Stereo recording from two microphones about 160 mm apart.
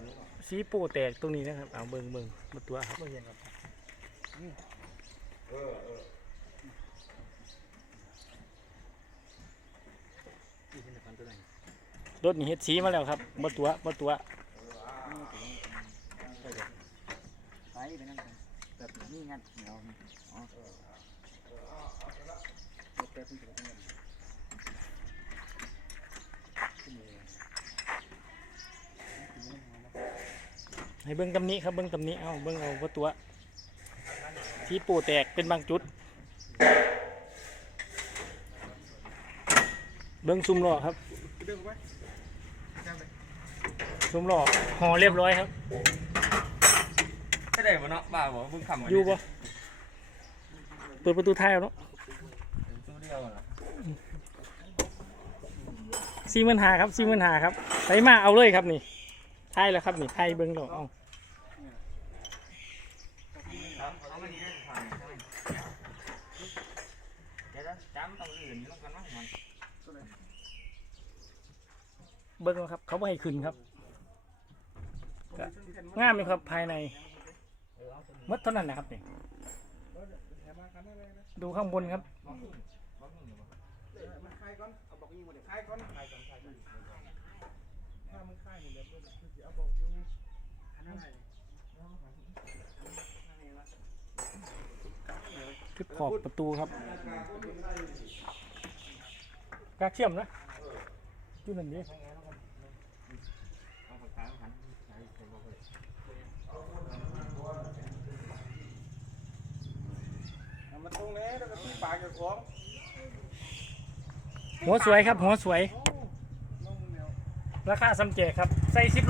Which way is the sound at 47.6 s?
30° right (ahead or behind).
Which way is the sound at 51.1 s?
10° left (ahead or behind).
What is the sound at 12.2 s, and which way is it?
Speech, centre (ahead or behind).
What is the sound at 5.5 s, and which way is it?
Speech, 40° left (ahead or behind).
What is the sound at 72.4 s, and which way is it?
A man's voice, 15° left (ahead or behind).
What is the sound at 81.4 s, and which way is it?
Speech, centre (ahead or behind).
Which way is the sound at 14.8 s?
20° left (ahead or behind).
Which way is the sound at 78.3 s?
20° left (ahead or behind).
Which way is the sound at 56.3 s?
15° left (ahead or behind).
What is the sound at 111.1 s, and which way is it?
Speech, 20° right (ahead or behind).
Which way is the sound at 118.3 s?
10° left (ahead or behind).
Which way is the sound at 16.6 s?
20° right (ahead or behind).